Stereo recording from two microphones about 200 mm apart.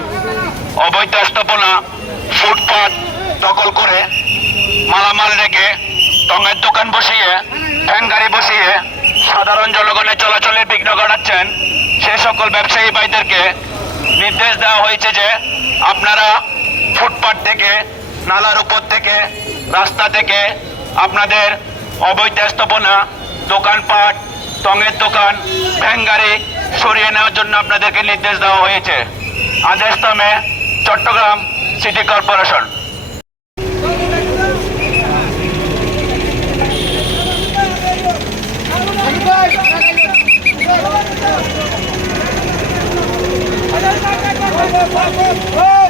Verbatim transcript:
অবৈধ স্থাপনা ফুটপাত দখল করে মালামাল রেখে টঙের দোকান বসিয়ে ভ্যান গাড়ি বসিয়ে সাধারণ জনগণের চলাচলে বিঘ্ন ঘটাচ্ছেন, সে সকল ব্যবসায়ী ভাইদেরকে নির্দেশ দেওয়া হয়েছে যে আপনারা ফুটপাত থেকে, নালার উপর থেকে, রাস্তা থেকে আপনাদের অবৈধ স্থাপনা, দোকানপাট, টঙের দোকান, ভ্যান গাড়ি সরিয়ে নেওয়ার জন্য আপনাদেরকে নির্দেশ দেওয়া হয়েছে। আদেশক্রমে চট্টগ্রাম সিটি কর্পোরেশন।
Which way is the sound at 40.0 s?
65° left (ahead or behind).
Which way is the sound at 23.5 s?
10° left (ahead or behind).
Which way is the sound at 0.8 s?
Centre (ahead or behind).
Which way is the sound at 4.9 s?
Centre (ahead or behind).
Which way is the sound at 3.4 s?
20° left (ahead or behind).